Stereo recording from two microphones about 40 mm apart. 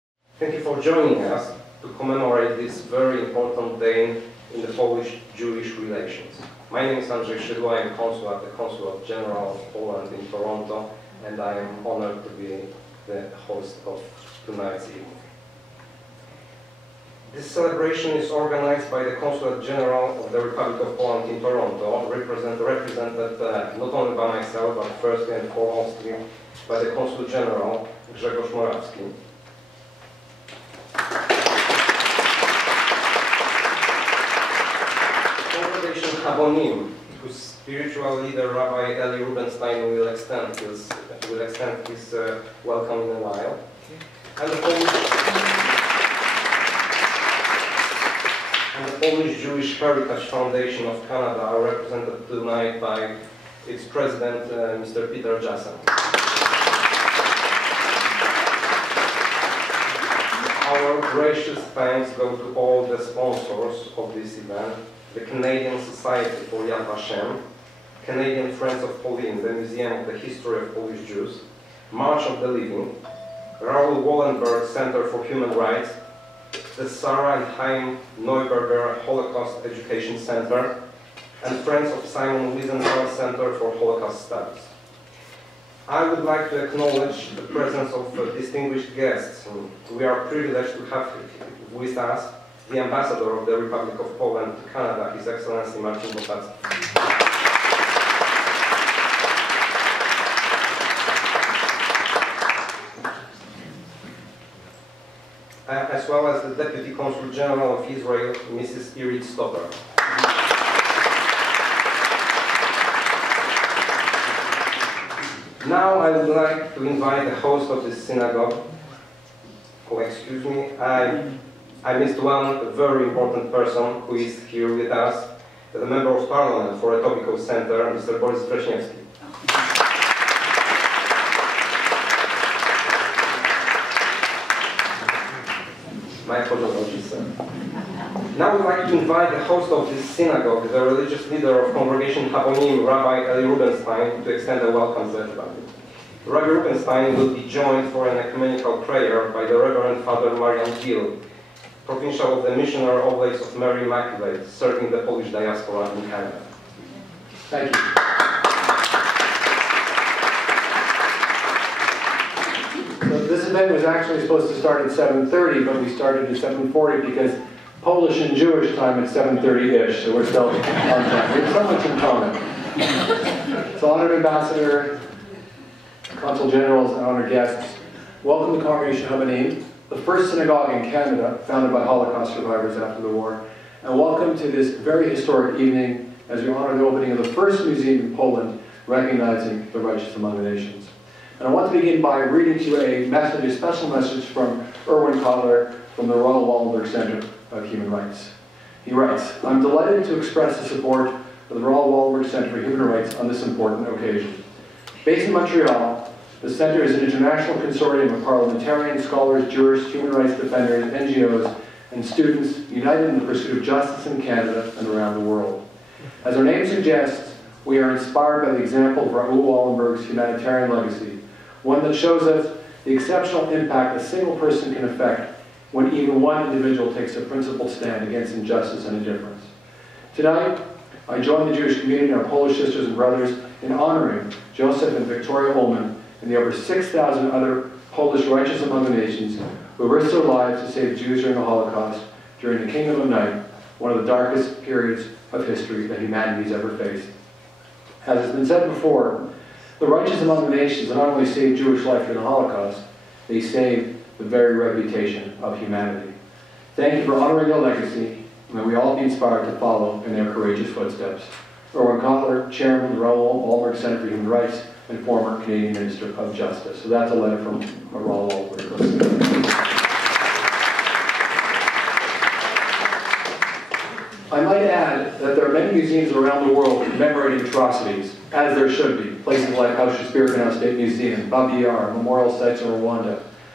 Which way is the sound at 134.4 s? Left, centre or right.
Centre.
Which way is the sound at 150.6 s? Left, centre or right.
Centre.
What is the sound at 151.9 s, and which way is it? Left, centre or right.
A man's voice, centre.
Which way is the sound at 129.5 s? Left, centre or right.
Centre.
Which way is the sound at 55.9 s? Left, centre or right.
Centre.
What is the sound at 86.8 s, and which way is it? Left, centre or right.
A man's voice, centre.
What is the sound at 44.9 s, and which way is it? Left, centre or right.
Applause, centre.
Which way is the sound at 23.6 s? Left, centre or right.
Centre.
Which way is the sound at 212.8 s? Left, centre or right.
Centre.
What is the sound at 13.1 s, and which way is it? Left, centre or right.
Speech, centre.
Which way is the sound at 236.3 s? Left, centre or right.
Centre.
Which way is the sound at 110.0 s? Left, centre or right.
Centre.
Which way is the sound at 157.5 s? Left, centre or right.
Centre.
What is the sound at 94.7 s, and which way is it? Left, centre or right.
A man's voice, centre.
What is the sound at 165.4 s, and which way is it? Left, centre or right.
A man's voice, centre.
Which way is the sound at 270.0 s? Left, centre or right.
Centre.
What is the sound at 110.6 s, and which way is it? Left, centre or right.
Applause, centre.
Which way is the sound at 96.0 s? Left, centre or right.
Centre.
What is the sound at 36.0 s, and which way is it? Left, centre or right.
A man's voice, centre.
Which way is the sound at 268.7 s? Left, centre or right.
Centre.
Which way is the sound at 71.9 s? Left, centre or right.
Centre.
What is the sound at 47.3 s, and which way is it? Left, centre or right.
Applause, centre.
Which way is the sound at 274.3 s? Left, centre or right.
Centre.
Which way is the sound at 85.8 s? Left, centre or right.
Centre.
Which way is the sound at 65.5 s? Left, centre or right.
Centre.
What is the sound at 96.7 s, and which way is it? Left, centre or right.
A man's voice, centre.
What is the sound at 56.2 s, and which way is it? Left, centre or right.
Applause, centre.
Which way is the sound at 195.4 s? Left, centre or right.
Centre.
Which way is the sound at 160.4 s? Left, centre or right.
Centre.